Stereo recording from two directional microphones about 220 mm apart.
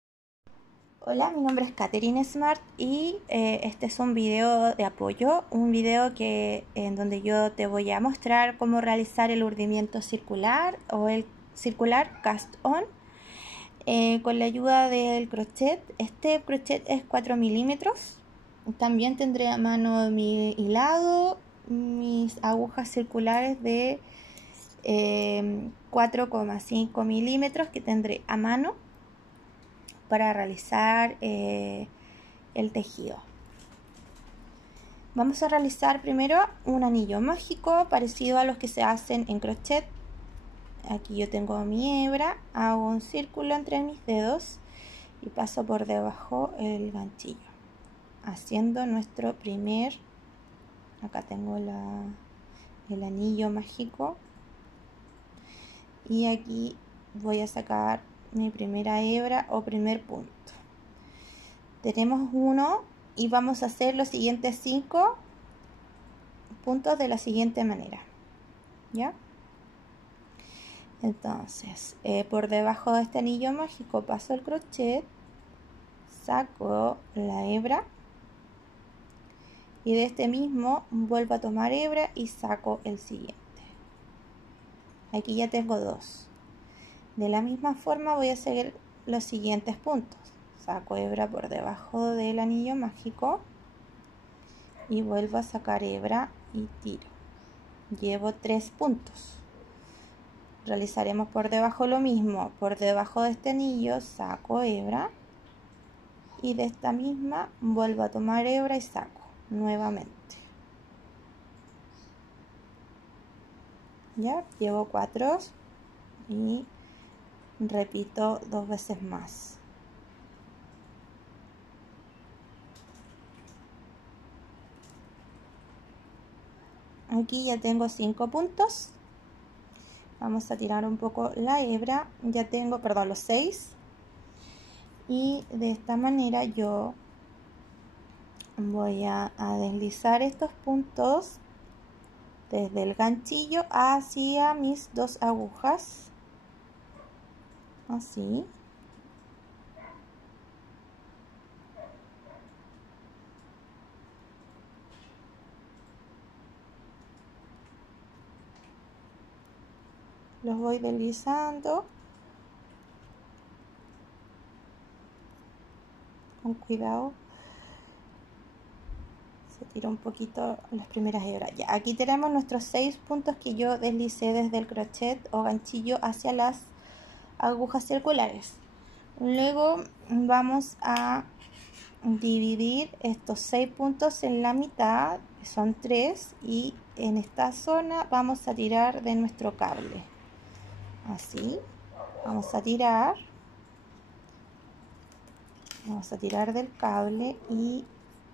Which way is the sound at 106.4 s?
15° right (ahead or behind).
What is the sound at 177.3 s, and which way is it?
A woman's voice, 10° right (ahead or behind).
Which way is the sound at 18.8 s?
20° right (ahead or behind).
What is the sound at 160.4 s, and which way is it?
Speech, 15° right (ahead or behind).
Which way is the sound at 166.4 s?
15° right (ahead or behind).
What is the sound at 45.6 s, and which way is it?
Speech, 10° right (ahead or behind).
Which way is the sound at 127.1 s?
15° right (ahead or behind).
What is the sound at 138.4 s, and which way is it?
Speech, 15° right (ahead or behind).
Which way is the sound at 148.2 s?
15° right (ahead or behind).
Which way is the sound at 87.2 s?
15° right (ahead or behind).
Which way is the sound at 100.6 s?
15° right (ahead or behind).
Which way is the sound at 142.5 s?
15° right (ahead or behind).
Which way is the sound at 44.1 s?
10° right (ahead or behind).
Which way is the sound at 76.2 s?
15° right (ahead or behind).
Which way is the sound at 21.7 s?
25° right (ahead or behind).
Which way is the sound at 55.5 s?
15° right (ahead or behind).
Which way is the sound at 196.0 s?
15° right (ahead or behind).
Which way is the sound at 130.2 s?
15° right (ahead or behind).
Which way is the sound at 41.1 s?
10° right (ahead or behind).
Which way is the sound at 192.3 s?
10° right (ahead or behind).